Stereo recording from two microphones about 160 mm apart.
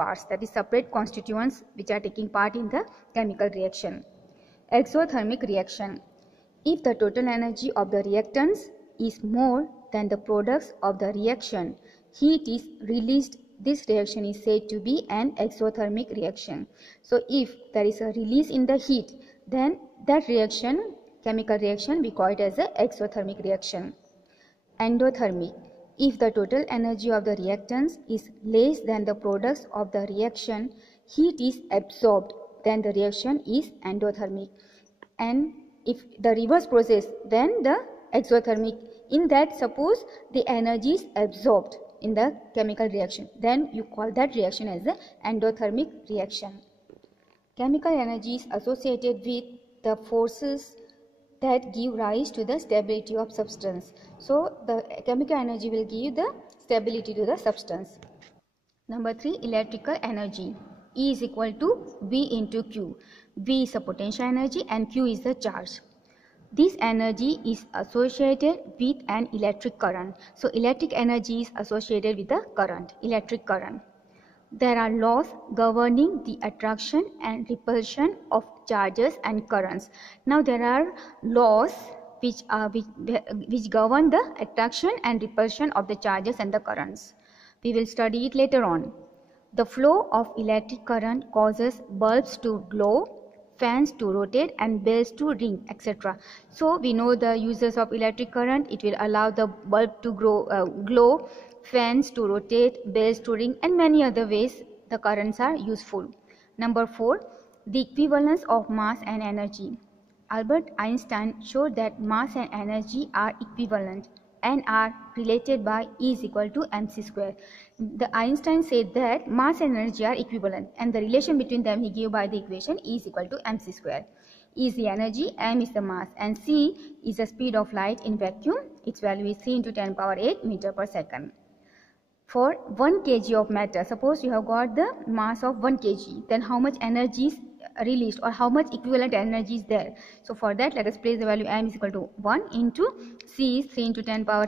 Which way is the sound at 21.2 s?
20° left (ahead or behind).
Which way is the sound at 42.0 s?
25° left (ahead or behind).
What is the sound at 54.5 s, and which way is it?
A woman's voice, 25° left (ahead or behind).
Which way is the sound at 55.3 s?
Centre (ahead or behind).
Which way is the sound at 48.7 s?
25° left (ahead or behind).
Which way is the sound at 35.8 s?
25° left (ahead or behind).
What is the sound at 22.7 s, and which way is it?
A woman's voice, 25° left (ahead or behind).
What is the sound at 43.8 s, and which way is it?
A woman's voice, 5° left (ahead or behind).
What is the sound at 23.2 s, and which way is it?
A woman's voice, 20° left (ahead or behind).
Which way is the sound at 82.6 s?
5° left (ahead or behind).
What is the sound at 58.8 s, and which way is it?
A woman's voice, 5° left (ahead or behind).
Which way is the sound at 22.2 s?
5° left (ahead or behind).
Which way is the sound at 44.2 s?
30° left (ahead or behind).